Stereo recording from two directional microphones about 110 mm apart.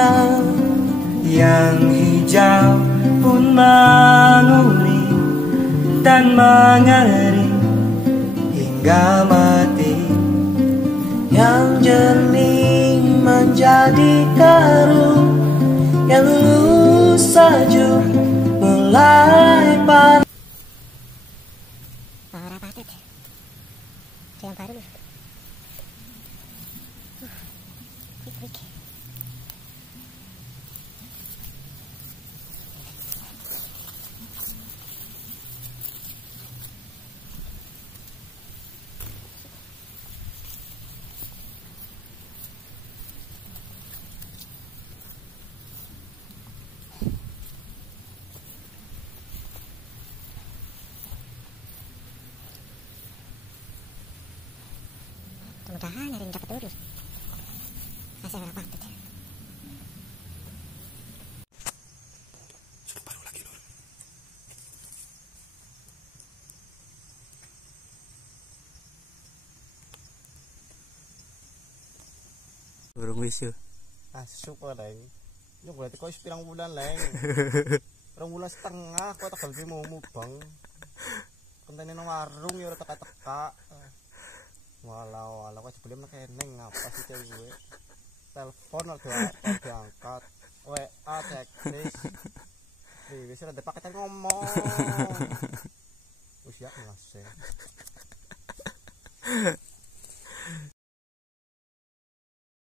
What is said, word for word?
Yang hijau pun menguning dan mengering hingga mati. Yang jernih menjadi keruh, yang lulus salju mulai panas. Parah banget ya. Jangan parah dulu. Uh, quick quick. Mudah-mudahan hari ini dapat dulu. Saya nggak patut ya. Sudah baru lagi lur. Burung wisyo. Ah syukur lah ini. Ini berarti kau sepirang bulan lah ini. Pirang bulan setengah kau tak boleh mau mubang. Kontennya nang warung ya udah teka-teka. Walau, walau kok sebelum keneng ngapa sih cewek gue? Telepon udah diangkat, W A teknis, nih biasanya ada paketan ngomong, usia ngasih.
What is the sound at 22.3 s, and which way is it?
Speech, centre (ahead or behind).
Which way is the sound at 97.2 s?
35° left (ahead or behind).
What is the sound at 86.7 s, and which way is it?
Speech, 30° left (ahead or behind).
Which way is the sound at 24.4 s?
Centre (ahead or behind).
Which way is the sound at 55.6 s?
Centre (ahead or behind).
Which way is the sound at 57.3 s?
60° left (ahead or behind).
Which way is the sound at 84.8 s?
20° right (ahead or behind).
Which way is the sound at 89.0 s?
25° left (ahead or behind).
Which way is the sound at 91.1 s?
30° left (ahead or behind).